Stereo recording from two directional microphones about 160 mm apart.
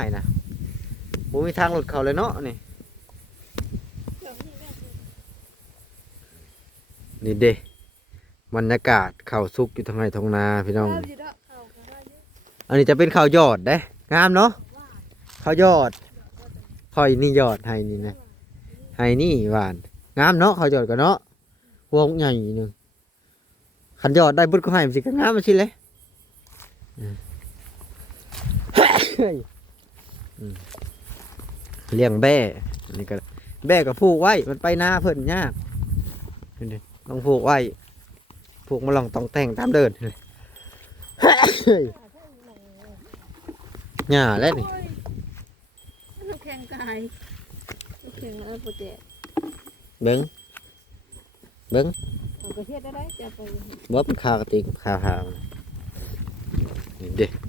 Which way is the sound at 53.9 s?
35° left (ahead or behind).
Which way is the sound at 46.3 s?
90° right.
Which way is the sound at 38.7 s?
Centre (ahead or behind).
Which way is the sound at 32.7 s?
30° left (ahead or behind).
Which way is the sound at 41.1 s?
25° left (ahead or behind).